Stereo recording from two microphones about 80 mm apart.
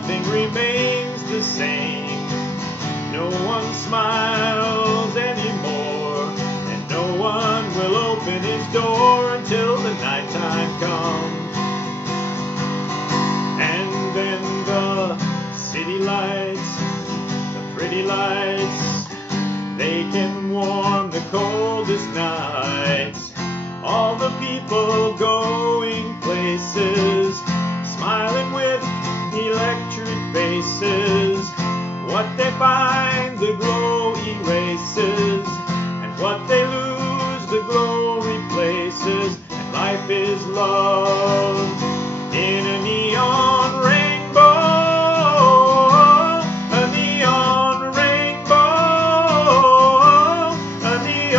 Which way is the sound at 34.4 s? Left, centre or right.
Left.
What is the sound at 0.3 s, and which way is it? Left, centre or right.
Music, left.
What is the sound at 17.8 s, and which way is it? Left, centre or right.
Music, left.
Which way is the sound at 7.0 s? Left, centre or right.
Left.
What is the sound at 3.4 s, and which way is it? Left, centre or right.
Music, left.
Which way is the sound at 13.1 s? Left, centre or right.
Left.